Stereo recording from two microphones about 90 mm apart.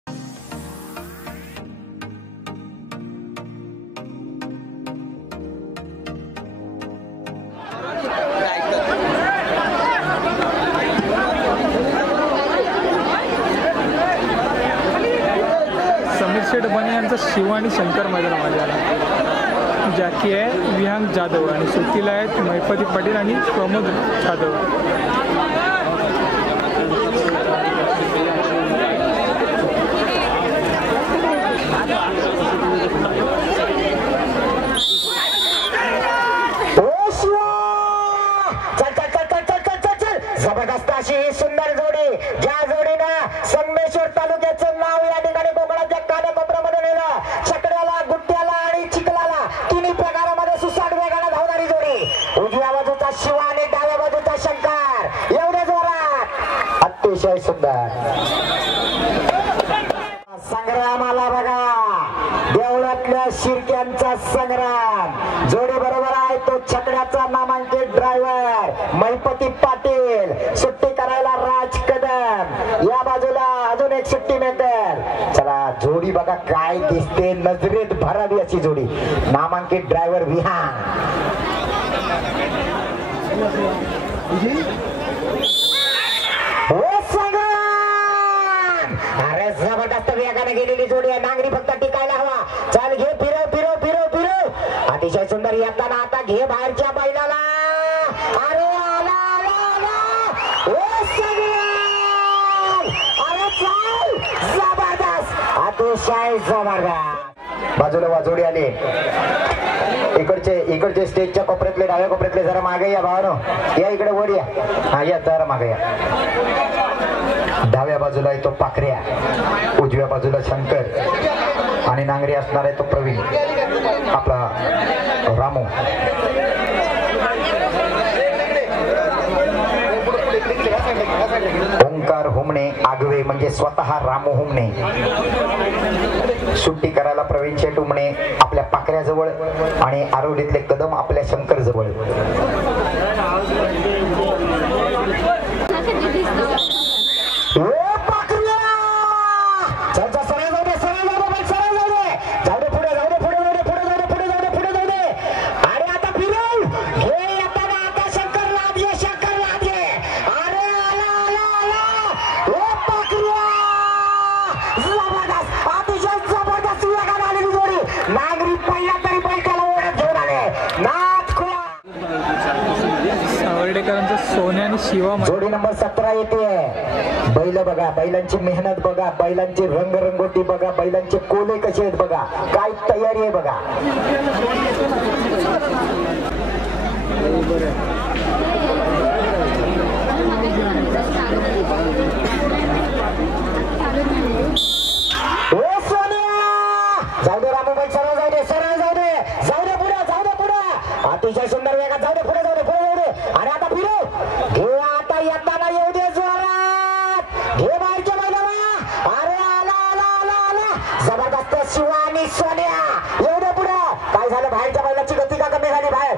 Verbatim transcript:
समीर शेठ बने यांचा शिव आणि शंकर मैदानामध्ये आला. जॅकी आहे विहांग जाधव आणि सुट्टीला आहेत महिपती पाटील आणि प्रमोद जाधव. जबरदस्त अशी सुंदर जोडी, ज्या जोडीनं संगमेश्वर तालुक्याचं नाव या ठिकाणी कोकणाच्या कानाकोपऱ्यामध्ये नेलं. चकड्याला, गुट्ट्याला आणि चिखलाला तिन्ही प्रकारामध्ये सुसाट वेगाने धावणारी जोडी. उजव्या बाजूचा शिवा आणि डाव्या बाजूचा शंकर. एवढ्या जोरात अतिशय सुंदर संग्रामाला बघा. देवळातल्या शिरक्यांचा संग्राम. जोडी बरोबर आहे तो छकड्याचा नामांकित ड्रायव्हर महिपती पाटील. सुट्टी करायला राज कदम. या बाजूला अजून एक सुट्टी मेकर. चला जोडी बघा काय दिसते, नजरेत भरावी अशी जोडी. नामांकित ड्रायव्हर विहान. अरे जबरदस्त वेगाने गेलेली जोडी आहे. नांगरी फक्त टिकायला हवा. चल घे फिरव फिरव फिरव फिरव. अतिशय सुंदर येताना आता घे बाहेरच्या बैलाला. अरे आला आला आला. ओ संग्राम. अरे चल जबरदस्त, अतिशय जबरदस्त. बाजूला वा जोडी आली. इकडचे इकडचे स्टेजच्या कोपऱ्यातले डाव्या कोपऱ्यातले जरा मागे या भावानो. या इकडे वर या. हा या जरा मागे या. डाव्या बाजूला आहे तो पाखऱ्या, उजव्या बाजूला शंकर आणि नांगरी असणार आहे तो प्रवीण आपला रामू. ओंकार हुमणे आगवे म्हणजे स्वतः रामू हुमणे. सुट्टी करायला प्रवीण शेठ हुमणे आपल्या पाखऱ्याजवळ आणि आरोडीतले कदम आपल्या शंकर जवळ. सोन्या आणि शिवा जोडी नंबर सतरा येते. बैल बघा, बैलांची मेहनत बघा, बैलांची रंगरंगोटी बघा, बैलांचे कोले कसे आहेत बघा, काय तयारी आहे बघा. ओ सोन्या जाऊ दे रामू, बैल सरळ जाऊ दे, सरळ जाऊ दे, जाऊ दे पुढे, जाऊ दे पुढे. अतिशय सुंदर वेगात जाऊ दे, पुढे जाऊ दे, पुढे जाऊ दे. आणि आता फिरव घे. आता येताना येऊ दे जोरात. घे बाहेरच्या बैलाला. अरे आला आला आला आला. जबरदस्त शिवा आणि सोन्या. येऊ दे पुढे. काय झालं बाहेरच्या बैलाची गती का कमी झाली बाहेर.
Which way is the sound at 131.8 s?
25° right (ahead or behind).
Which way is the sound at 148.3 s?
40° right (ahead or behind).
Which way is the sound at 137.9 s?
15° right (ahead or behind).